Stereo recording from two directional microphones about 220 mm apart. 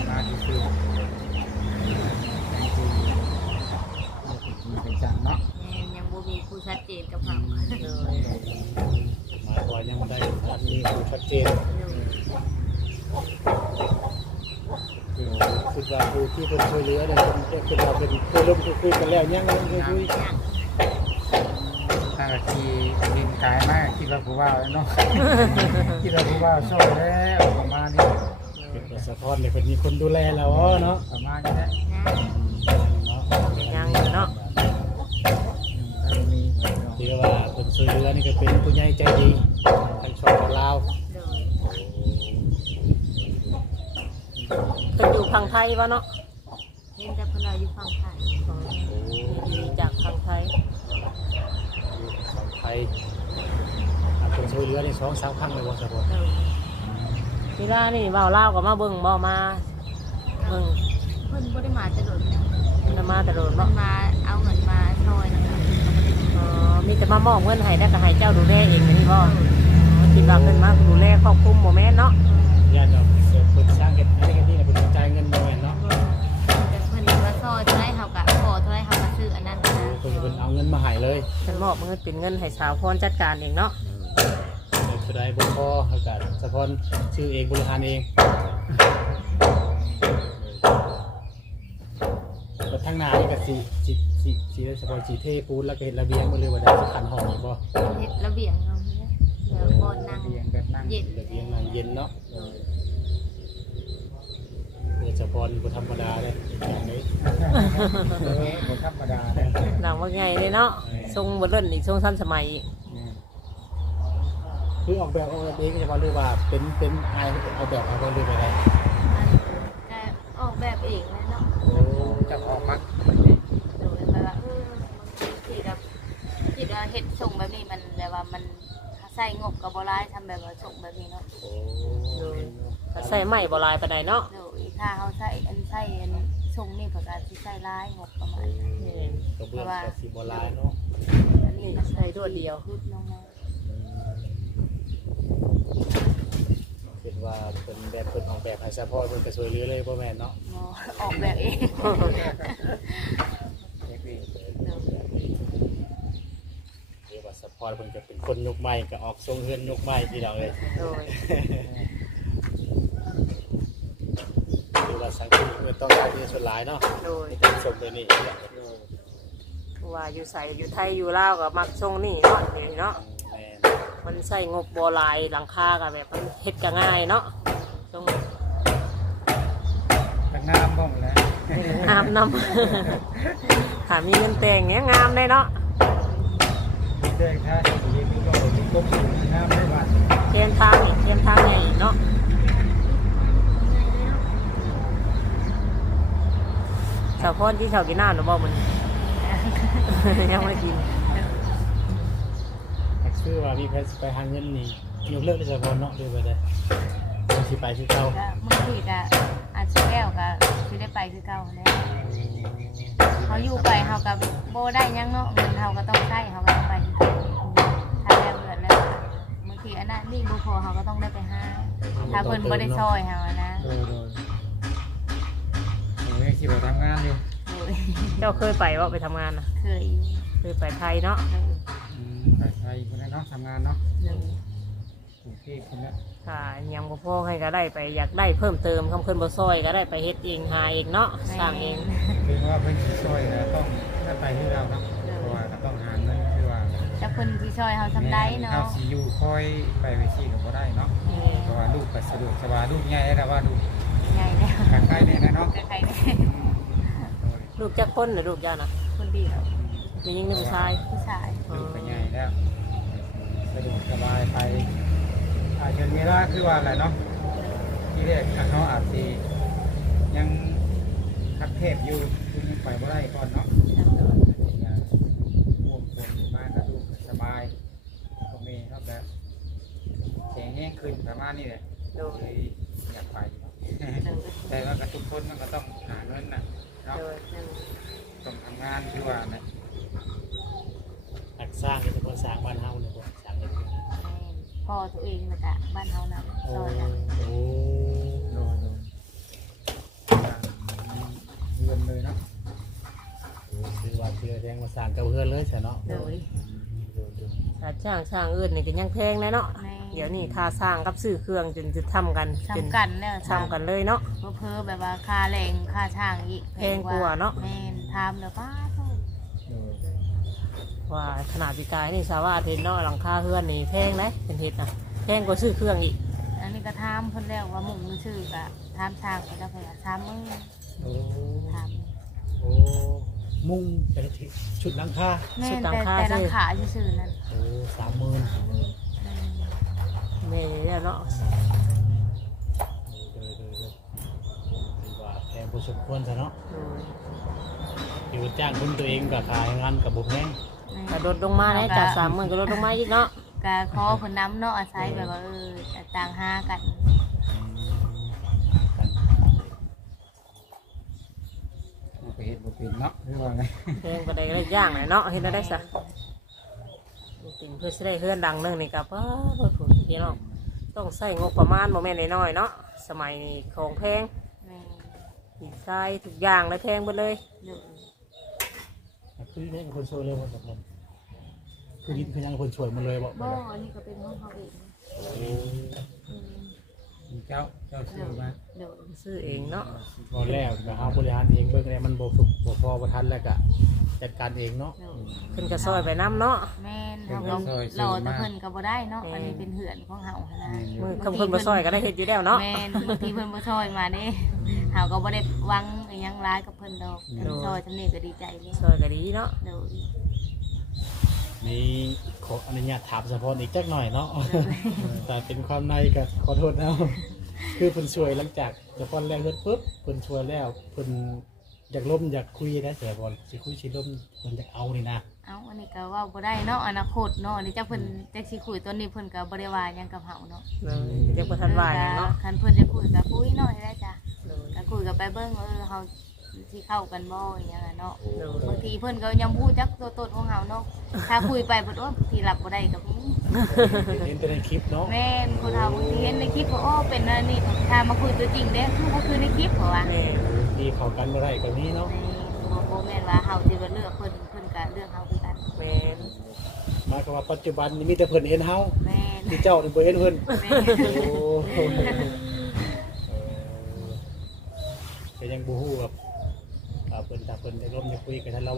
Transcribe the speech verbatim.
มาที่ซื้อเป็นจังเนาะยังบ่มีผู้ชัดเจนกับเขาเลยหมายว่ายังได้อันนี้ผู้ชัดเจนคือว่าผู้ที่เป็นช่วยเหลือเนี่ยคือเราเป็นคนร่วมคุยกันแล้วยังยังคุยถ้าที่ดินกายมากคิดว่าผู้ว่าเนาะคิดว่าผู้ว่าช่วยแล้วประมาณนี้เป็นสะท้อนเลยเป็นมีคนดูแลเราเนาะประมาณนี้แหละยังเนาะที่ว่าเป็นช่วยเหลือนี่ก็เป็นผู้ใหญ่ใจดีทางช่องของเราเพิ่นอยู่ฝั่งไทยวะเนาะเห็นแต่เพิ่นอยู่ฝั่งไทยดีจากฝั่งไทยฝั่งไทยคนช่วยเหลือในสองสามครั้งเลยบ่สะบ่ทีละนี่เว้าลาวก็มาเบิ่งบ่มาเบิ่งเพิ่นบ่ได้มาแต่โดดเพิ่นมาแต่โดดเนาะมาเอาเงินมาช่วยนะคะอ๋อมีแต่มามอบเงินให้ได้ก็ให้เจ้าดูแลเองนี่บ่คิดว่าเพิ่นมาดูแลครอบคลุมบ่แม่นเนาะญาติเนาะเพิ่นสร้างเฮ็ดอะไรกันนี่น่ะเพิ่นจ่ายเงินบ่แม่นเนาะแต่เพิ่นว่าซอยเท่าไหร่เฮาก็ขอเท่าไหร่เฮาก็ซื้ออันนั้นนะเพิ่นเพิ่นเอาเงินมาให้เลยเพิ่นมอบเงินเป็นเงินให้สาวพรจัดการเองเนาะคือได้บ่พอเฮาก็สาวพรซื้อเองบริหารเองแล้วทางหน้านี่ก็สิสิสิสิสาวพรสิเทปูนแล้วก็เฮ็ดระเบียงบ่เลยว่าได้สิขันห้องบ่เฮ็ดระเบียงเอาเนี่ยเดี๋ยวบ่นั่งระเบียงแบบนั่งเย็นระเบียงนั่งเย็นเนาะเนี่ยสาวพรบ่ธรรมดาเด้อย่างนี้บ่ธรรมดาเด้หนังว่าไงเลยเนาะทรงบ่เล่นอีกทรงทันสมัยคือออกแบบออกแบบเองจะมาเรียกว่าเป็นเป็นไอออกแบบอะไรเรียกอะไรแต่ออกแบบเองเลยเนาะจะออกมาดูเลยว่าเออที่แบบที่เราเห็ดส่งแบบนี้มันแบบว่ามันใส่งบกับโบราณทำแบบว่าส่งแบบนี้เนาะใส่ไม้โบราณไปไหนเนาะถ้าเขาใส่อันใส่อันส่งนี่ประการที่ใส่ลายงบประมาณนี้เพราะว่าสีโบราณเนาะอันนี้ใส่ตัวเดียวเป็นว่าเป็นแบบเป็นออกแบบให้เฉพาะเป็นกระสวยเรือเลยพ่อแม่เนาะออกแบบเองเรียกว่าเฉพาะเป็นจะเป็นคนยุคใหม่ก็ออกทรงเฮือนยุคใหม่ที่เราเลยเรียกว่าสังคมเป็นต้องการที่สุดหลายเนาะเป็นทรงเลยนี่ว่าอยู่ใส่อยู่ไทยอยู่ลาวกับมักทรงนี่เนาะนี่เนาะมันใส่งบโบราณหลังคากับแบบมันเฮ็ดก็ง่ายเนาะตรงแต่งามบ้องแล้วงามน้ำถ้ามีเงินแต่งเงี้ยงามได้เนาะแต่งท่าสีนี่ก็มีกบงามได้บ้างเทียนทางอีกเทียนทางใหญ่เนาะสาวพรที่ชาวกินน้ำหรือเปล่ามันยังไม่กินคือว่ามีแพสไปหาเงินนี่ยกเลิกได้เฉพาะเนาะด้วยไปได้สิไปคือเก่าเมื่อกี้ก็อาชีพแก้วก็คือได้ไปคือเก่าแล้วเขาอยู่ไปเขากับโบได้ยังเนาะเงินเขาก็ต้องใช้เขาก็ต้องไปถ้าแล้วเกิดแล้วเมื่อกี้อันนั้นนี่บุพอเขาก็ต้องได้ไปหาถ้าเพิ่นบ่ได้ซอยเขานะโดยโดยโอ้ยขี่ไปทำงานอยู่เจ้าเคยไปว่าไปทำงานนะเคยเคยไปไทยเนาะไปไทยคนนั้นเนาะทำงานเนาะ กรุงเทพฯนะค่ะยังบ่พอให้ก็ได้ไปอยากได้เพิ่มเติมคำเพิ่นบ่ซอยก็ได้ไปเฮ็ดเองหาเองเนาะสร้างเองคือว่าเพิ่นสิซอยก็ต้องถ้าไปที่เราเนาะเพราะว่าก็ต้องหาเงินคือว่าจักเพิ่นสิซอยเฮาซำใดเนาะเฮาสิอยู่คอยไปไปซี่ก็บ่ได้เนาะเพราะว่าลูกก็สะดวกสบายลูกใหญ่แล้วว่าลูกใหญ่แล้วกันใกล้แน่เนาะใกล้แน่ลูกจักคนน่ะลูกย่าน่ะคนเดียวมียิงผู้ชายผู้ชายลูกก็ใหญ่แล้วสะดวกสบายไปอาจจะมีเวลาคือว่าอะไรเนาะที่แรกเขาอาจจะยังคัดเทปอยู่คุณยังไปบ่ได้ก่อนเนาะอย่าห่วงปวดมากระดูกสบายก็มีครับแต่แข็งแรงขึ้นประมาณนี้แหละโดยอยากไปแต่ว่ากระทุกคนมันก็ต้องหาเงินนะเนาะต้องทำงานคือว่านะหักสร้างเป็นคนสร้างบ้านเฮาเนี่ยคนสร้างเองพ่อตัวเองนะกะบ้านเฮานะซอยนะโอ้โดนโดนเงินเลยเนาะคือว่าเพื่อแรงมาสร้างเก่าเฮือนเลยใช่เนาะโดยถ้าช่างช่างอื่นนี่ก็ยังแพงเลยเนาะเดี๋ยวนี้ค่าสร้างกับซื้อเครื่องจนจะทำกันทำกันเนี่ยทำกันเลยเนาะเพิ่มแบบว่าค่าแรงค่าช่างอีกแพงกว่าเนาะแม่นทำแล้วป้าว่าขนาดปีกายนี่สาวาเทนเนาะหลังคาเฮือนนี่แพงเลยเป็นเห็ดนะแพงกว่าซื้อเครื่องอีกอันนี้ก็ทำคนแล้วว่ามุ่งซื้อกะทำช่างก็จะพยายามทำมึงทำโอ้มุ่งเป็นชุดหลังคาชุดหลังคาแต่หลังคาซื่อนั่นโอ้สามหมื่นเมย์เนี่ยเนาะว่าแพงพอสมควรซะเนาะอยู่จ้างคนตัวเองกับขายงานกับบุญแห้งกระโดดลงมาเนี่ยจากสามหมื่นกระโดดลงมาอีกเนาะกะขอคนน้ำเนาะอาศัยแบบว่าเออต่างห้ากันไปเห็ดบุปินเนาะหรือว่าไงเองก็ได้ได้ย่างเลยเนาะเห็นได้สักติ่งเพื่อจะได้เฮือนดังนึงนี่กับว่าเพื่อผู้พี่น้องต้องใส่งบประมาณโมเมนต์น้อยๆเนาะสมัยนี้ของแพงหินทรายทุกอย่างเลยแพงหมดเลยคือนี่เป็นคนช่วยเลยว่าแบบนั้นคือดินคือยังคนช่วยมาเลยบอกบ่อันนี้ก็เป็นห้องเขาเองเจ้าเจ้าซื้อมาซื้อเองเนาะตอนแรกก็เอาบริหารเองเบิ่งอะไรมันบ่ถูกบ่พอบ่ทันแล้วก็จัดการเองเนาะขึ้นกระซอยไปน้ำเนาะแม่นเราเราแต่เพิ่นก็บ่ได้เนาะอันนี้เป็นเหือนของเฮานะมือคำเพิ่นบ่ซอยก็ได้เฮ็ดอยู่แล้วเนาะแม่นบางทีเพิ่นบ่ซอยมาเด้เฮาก็บ่ได้หวังอีหยังร้ายกับเพิ่นดอกซอยทำนี่ก็ดีใจเลยซอยก็ดีเนาะมีขออนุญาตถามเฉพาะอีกจักหน่อยเนาะแต่เป็นความในก็ขอโทษนะคือเพิ่นช่วยหลังจากเฉพาะแรกเฮ็ดปุ๊บเพิ่นช่วยแล้วเพิ่นอยากล้มอยากคุยได้แต่บอลสิคุยสิล้มเพิ่นอยากเอานี่นะเอาอันนี้ก็ว่าบ่ได้เนาะอนาคตเนาะนี่จักเพิ่นจักสิคุยตอนนี้เพิ่นก็บ่ได้ว่าหยังกับเฮาเนาะจักบ่ทันว่าหยังเนาะคันเพิ่นจะคุยก็คุยเนาะได้จ้ะก็คุยก็ไปเบิ่งเออเฮาสิเข้ากันบ่อย่างเงี้ยเนาะบางทีเพิ่นก็ยังพูดจักตัวตนของเฮาเนาะถ้าคุยไปเพิ่นว่าที่รับบ่ได้ก็มีเห็นแต่ในคลิปเนาะแม่นคนเฮาบางทีเห็นในคลิปก็อ้อเป็นอันนี้ถ้ามาคุยตัวจริงเด้คือบ่คือในคลิปเหรอวะมีเข้ากันบ่ได้ก็มีเนาะบ่แม่นว่าเฮาสิบ่เลือกเพิ่นเพิ่นก็เลือกเฮาคือกันแม่นหมายความว่าปัจจุบันนี้มีแต่เพิ่นเห็นเฮาแม่นที่เจ้านี่บ่เห็นเพิ่นโอ้ก็ยังบ่ฮู้ว่าเพิ่นถ้าเพิ่นจะร่วมจะคุยกัน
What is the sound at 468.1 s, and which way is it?
Speech, 30° left (ahead or behind).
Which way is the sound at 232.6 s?
55° left (ahead or behind).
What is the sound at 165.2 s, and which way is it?
Speech, 20° left (ahead or behind).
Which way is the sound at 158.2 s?
25° left (ahead or behind).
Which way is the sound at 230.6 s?
10° right (ahead or behind).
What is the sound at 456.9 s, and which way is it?
Speech, 30° left (ahead or behind).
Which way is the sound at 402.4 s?
5° left (ahead or behind).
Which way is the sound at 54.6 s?
20° left (ahead or behind).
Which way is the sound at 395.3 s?
15° right (ahead or behind).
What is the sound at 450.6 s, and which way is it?
Speech, 30° left (ahead or behind).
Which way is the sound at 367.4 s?
20° right (ahead or behind).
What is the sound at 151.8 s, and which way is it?
Speech, 15° right (ahead or behind).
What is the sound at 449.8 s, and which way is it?
Speech, 15° right (ahead or behind).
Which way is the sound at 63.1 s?
20° right (ahead or behind).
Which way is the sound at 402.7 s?
15° right (ahead or behind).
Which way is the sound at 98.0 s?
5° left (ahead or behind).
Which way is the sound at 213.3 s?
10° left (ahead or behind).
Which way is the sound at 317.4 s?
5° left (ahead or behind).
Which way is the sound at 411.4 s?
30° left (ahead or behind).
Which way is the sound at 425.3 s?
10° left (ahead or behind).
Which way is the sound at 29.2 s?
30° left (ahead or behind).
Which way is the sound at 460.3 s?
15° right (ahead or behind).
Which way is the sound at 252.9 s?
50° left (ahead or behind).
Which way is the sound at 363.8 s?
20° right (ahead or behind).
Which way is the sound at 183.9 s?
15° right (ahead or behind).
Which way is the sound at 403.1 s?
5° left (ahead or behind).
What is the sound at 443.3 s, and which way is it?
Speech, 15° right (ahead or behind).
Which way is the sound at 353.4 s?
5° left (ahead or behind).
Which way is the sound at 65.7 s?
55° left (ahead or behind).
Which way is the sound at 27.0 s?
50° left (ahead or behind).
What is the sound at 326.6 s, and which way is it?
Speech, 5° left (ahead or behind).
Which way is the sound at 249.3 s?
55° left (ahead or behind).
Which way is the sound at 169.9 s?
15° right (ahead or behind).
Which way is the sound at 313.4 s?
15° right (ahead or behind).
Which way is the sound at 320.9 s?
20° right (ahead or behind).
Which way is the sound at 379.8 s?
30° left (ahead or behind).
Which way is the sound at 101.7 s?
25° left (ahead or behind).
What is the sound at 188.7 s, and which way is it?
Speech, 55° left (ahead or behind).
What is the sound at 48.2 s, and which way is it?
Chicken, 55° right (ahead or behind).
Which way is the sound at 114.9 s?
25° left (ahead or behind).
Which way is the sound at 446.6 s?
5° left (ahead or behind).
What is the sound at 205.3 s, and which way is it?
Speech, 30° left (ahead or behind).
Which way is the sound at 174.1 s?
15° right (ahead or behind).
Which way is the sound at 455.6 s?
15° right (ahead or behind).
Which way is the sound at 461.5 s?
5° left (ahead or behind).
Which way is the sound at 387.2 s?
50° left (ahead or behind).